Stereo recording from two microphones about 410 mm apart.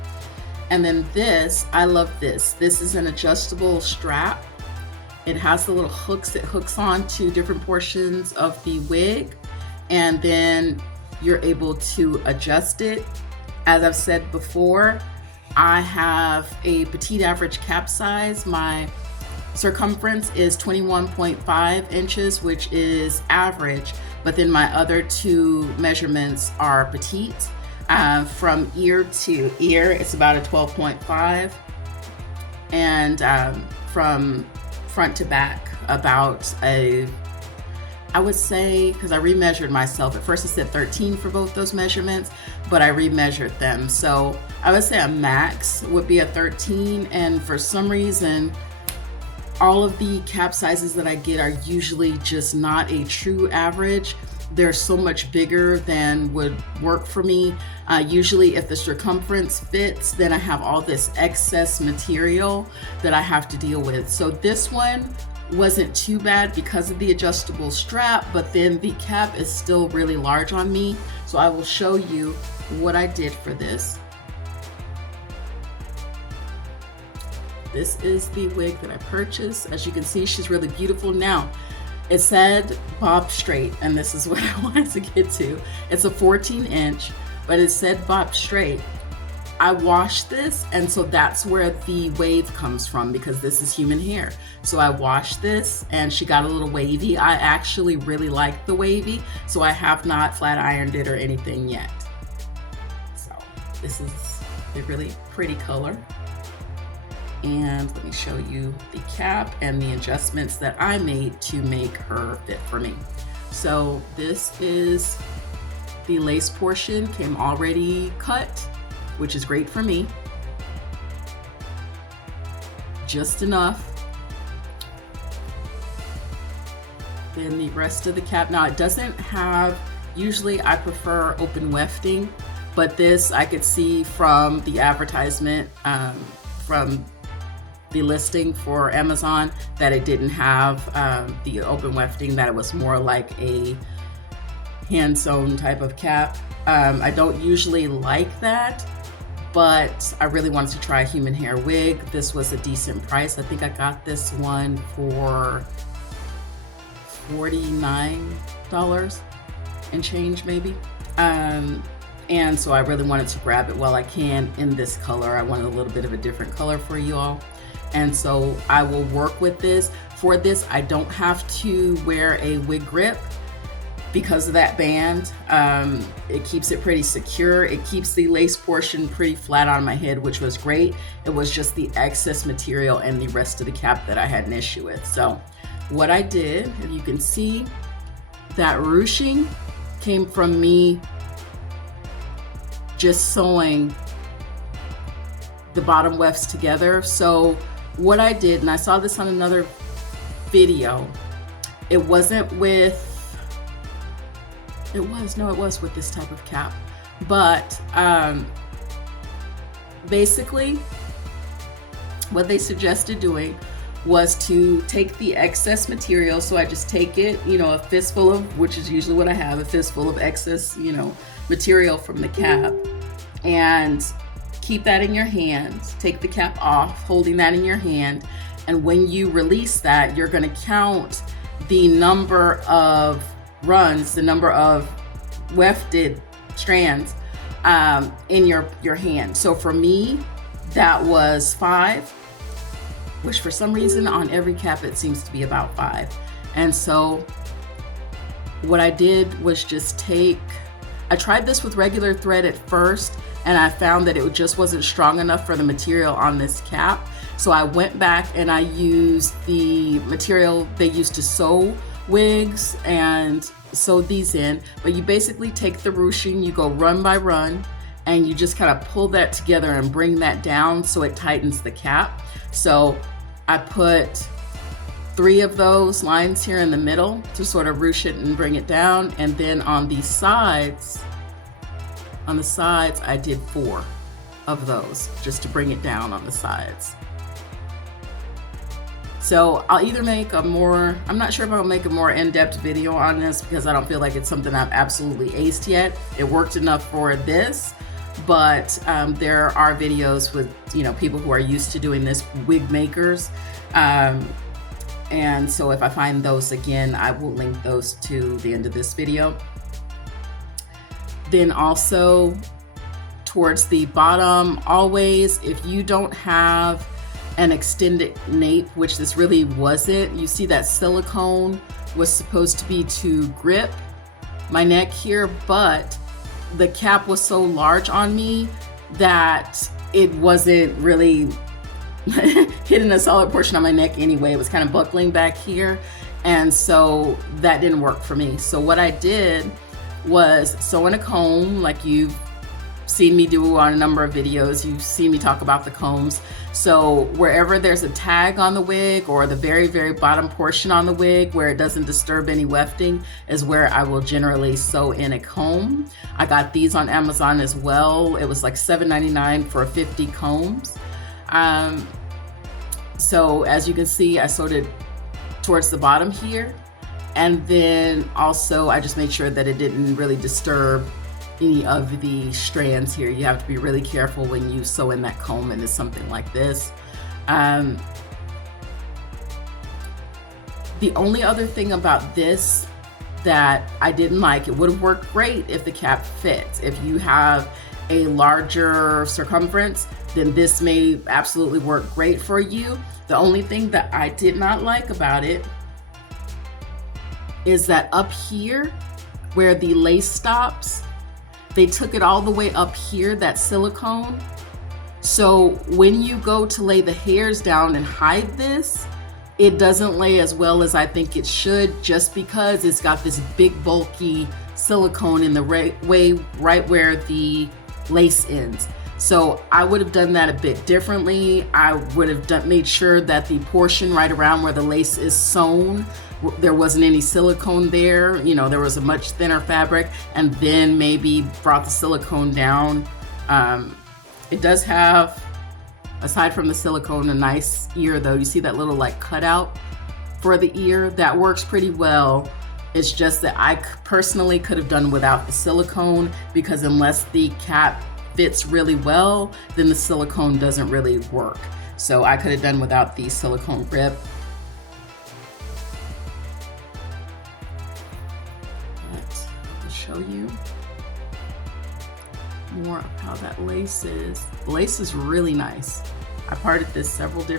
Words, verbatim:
And then this, I love this. This is an adjustable strap. It has the little hooks it hooks on to different portions of the wig, and then you're able to adjust it. As I've said before, I have a petite average cap size. My circumference is twenty-one point five inches, which is average, but then my other two measurements are petite. Uh, from ear to ear, it's about a twelve point five, and um, from front to back, about a, I would say, because I remeasured myself, at first it said thirteen for both those measurements, but I remeasured them. So I would say a max would be a thirteen, and for some reason, all of the cap sizes that I get are usually just not a true average. They're so much bigger than would work for me. Uh, usually if the circumference fits, then I have all this excess material that I have to deal with. So this one wasn't too bad because of the adjustable strap, but then the cap is still really large on me. So I will show you what I did for this. This is the wig that I purchased. As you can see, she's really beautiful. Now, it said bob straight, and this is what I wanted to get to. It's a fourteen inch, but it said bob straight. I washed this, and so that's where the wave comes from, because this is human hair. So I washed this, and she got a little wavy. I actually really like the wavy, so I have not flat ironed it or anything yet. So this is a really pretty color. And let me show you the cap and the adjustments that I made to make her fit for me. So this is the lace portion, came already cut, which is great for me. Just enough. Then the rest of the cap, now it doesn't have, usually I prefer open wefting, but this I could see from the advertisement, um, from the listing for Amazon, that it didn't have um, the open wefting, that it was more like a hand sewn type of cap. Um, I don't usually like that, but I really wanted to try a human hair wig. This was a decent price. I think I got this one for forty-nine dollars and change maybe. Um, and so I really wanted to grab it while I can in this color. I wanted a little bit of a different color for you all. And so I will work with this. For this, I don't have to wear a wig grip because of that band. Um, it keeps it pretty secure. It keeps the lace portion pretty flat on my head, which was great. It was just the excess material and the rest of the cap that I had an issue with. So what I did, and you can see that ruching came from me just sewing the bottom wefts together. So what I did, and I saw this on another video, it wasn't with, it was, no, it was with this type of cap, but um, basically what they suggested doing was to take the excess material. So I just take it, you know, a fistful of, which is usually what I have, a fistful of excess, you know, material from the cap, and keep that in your hand. Take the cap off, holding that in your hand. And when you release that, you're going to count the number of runs, the number of wefted strands um, in your, your hand. So for me, that was five. which for some reason on every cap it seems to be about five. And so what I did was just take, I tried this with regular thread at first, and I found that it just wasn't strong enough for the material on this cap. So I went back and I used the material they used to sew wigs and sewed these in. But you basically take the ruching, you go run by run, and you just kind of pull that together and bring that down so it tightens the cap. So I put three of those lines here in the middle to sort of ruche it and bring it down. And then on the sides, on the sides, I did four of those just to bring it down on the sides. So I'll either make a more, I'm not sure if I'll make a more in-depth video on this because I don't feel like it's something I've absolutely aced yet. It worked enough for this, but um, there are videos with, you know, people who are used to doing this, wig makers. Um, and so if I find those again, I will link those to the end of this video. Then also towards the bottom, always, if you don't have an extended nape, which this really wasn't, you see that silicone was supposed to be to grip my neck here, but the cap was so large on me that it wasn't really hitting a solid portion on my neck anyway. It was kind of buckling back here, and so that didn't work for me. So what I did was sew in a comb, like you've seen me do on a number of videos. You've seen me talk about the combs. So wherever there's a tag on the wig or the very, very bottom portion on the wig where it doesn't disturb any wefting is where I will generally sew in a comb. I got these on Amazon as well. It was like seven ninety-nine for fifty combs. Um, so as you can see, I sewed it towards the bottom here. And then also I just made sure that it didn't really disturb any of the strands here. You have to be really careful when you sew in that comb into something like this. Um, the only other thing about this that I didn't like, it would have worked great if the cap fits. If you have a larger circumference, then this may absolutely work great for you. The only thing that I did not like about it is that up here where the lace stops, they took it all the way up here, that silicone. So when you go to lay the hairs down and hide this, it doesn't lay as well as I think it should, just because it's got this big bulky silicone in the right way, right where the lace ends. So I would have done that a bit differently. I would have done, made sure that the portion right around where the lace is sewn, there wasn't any silicone there. You know, there was a much thinner fabric, and then maybe brought the silicone down. Um, it does have, aside from the silicone, a nice ear though. You see that little like cutout for the ear? That works pretty well. It's just that I personally could have done without the silicone, because unless the cap fits really well, then the silicone doesn't really work. So I could have done without the silicone grip. But I'll show you more of how that lace is. The lace is really nice. I parted this several different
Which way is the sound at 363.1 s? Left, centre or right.
Right.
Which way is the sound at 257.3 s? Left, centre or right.
Right.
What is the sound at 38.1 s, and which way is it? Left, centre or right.
A woman's voice, right.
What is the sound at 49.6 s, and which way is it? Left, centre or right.
Speech, right.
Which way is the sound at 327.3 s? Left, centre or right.
Right.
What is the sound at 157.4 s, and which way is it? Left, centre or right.
Speech, right.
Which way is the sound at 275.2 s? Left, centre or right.
Right.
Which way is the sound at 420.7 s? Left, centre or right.
Right.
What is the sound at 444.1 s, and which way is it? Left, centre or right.
Speech, right.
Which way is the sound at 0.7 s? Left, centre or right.
Right.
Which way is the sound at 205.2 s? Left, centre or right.
Right.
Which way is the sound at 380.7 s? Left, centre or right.
Right.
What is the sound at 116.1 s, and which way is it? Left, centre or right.
Speech, right.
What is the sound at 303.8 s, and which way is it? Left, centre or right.
Music, right.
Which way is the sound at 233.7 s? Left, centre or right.
Right.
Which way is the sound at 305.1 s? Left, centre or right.
Right.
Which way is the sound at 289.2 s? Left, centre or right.
Right.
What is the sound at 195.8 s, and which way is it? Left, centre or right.
Speech, right.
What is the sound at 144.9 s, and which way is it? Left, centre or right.
Speech, right.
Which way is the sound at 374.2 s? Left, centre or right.
Right.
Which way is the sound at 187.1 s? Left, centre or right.
Right.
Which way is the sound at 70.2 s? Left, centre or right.
Right.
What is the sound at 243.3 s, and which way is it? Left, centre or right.
Speech, right.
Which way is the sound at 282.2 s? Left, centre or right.
Right.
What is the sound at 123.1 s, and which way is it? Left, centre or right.
Speech, right.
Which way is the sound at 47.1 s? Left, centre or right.
Right.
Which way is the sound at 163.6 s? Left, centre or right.
Right.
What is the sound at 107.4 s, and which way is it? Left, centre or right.
Speech, right.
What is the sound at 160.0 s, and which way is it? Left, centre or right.
Speech, right.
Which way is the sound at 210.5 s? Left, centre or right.
Right.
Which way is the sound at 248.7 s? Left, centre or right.
Right.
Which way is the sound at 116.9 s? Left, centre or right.
Right.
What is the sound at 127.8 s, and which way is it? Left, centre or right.
Speech, right.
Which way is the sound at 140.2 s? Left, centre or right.
Right.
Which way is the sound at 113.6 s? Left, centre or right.
Right.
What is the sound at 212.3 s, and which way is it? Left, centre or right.
Speech, right.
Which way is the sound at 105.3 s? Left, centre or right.
Right.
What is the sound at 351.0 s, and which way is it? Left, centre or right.
Speech, right.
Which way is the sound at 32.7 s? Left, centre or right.
Right.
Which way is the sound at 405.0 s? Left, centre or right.
Right.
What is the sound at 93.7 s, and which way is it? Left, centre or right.
Speech, right.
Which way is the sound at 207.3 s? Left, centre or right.
Right.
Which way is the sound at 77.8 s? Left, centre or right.
Right.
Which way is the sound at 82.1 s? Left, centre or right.
Right.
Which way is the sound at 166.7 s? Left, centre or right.
Right.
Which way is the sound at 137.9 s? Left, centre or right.
Right.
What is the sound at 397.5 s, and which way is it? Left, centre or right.
A woman's voice, right.